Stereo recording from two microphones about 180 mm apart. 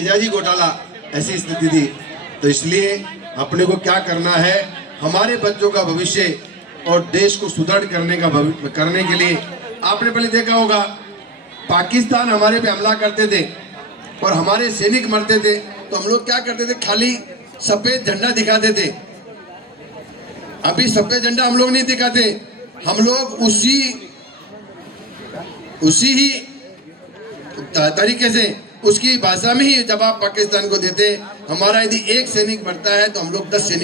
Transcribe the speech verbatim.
जायदाद घोटाला ऐसी स्थिति थी, तो इसलिए अपने को क्या करना है, हमारे बच्चों का भविष्य और देश को सुदृढ़ करने का करने के लिए आपने पहले देखा होगा पाकिस्तान हमारे पे हमला करते थे और हमारे सैनिक मरते थे, तो हम लोग क्या करते थे, खाली सफेद झंडा दिखाते थे। अभी सफेद झंडा हम लोग नहीं दिखाते, हम लोग उसी उसी ही तरीके से उसकी भाषा में ही जवाब पाकिस्तान को देते। हमारा यदि एक सैनिक मरता है तो हम लोग दस सैनिक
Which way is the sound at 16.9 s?
60° right (ahead or behind).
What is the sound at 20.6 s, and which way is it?
A man's voice, 60° right (ahead or behind).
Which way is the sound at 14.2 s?
30° right (ahead or behind).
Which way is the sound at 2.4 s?
50° right (ahead or behind).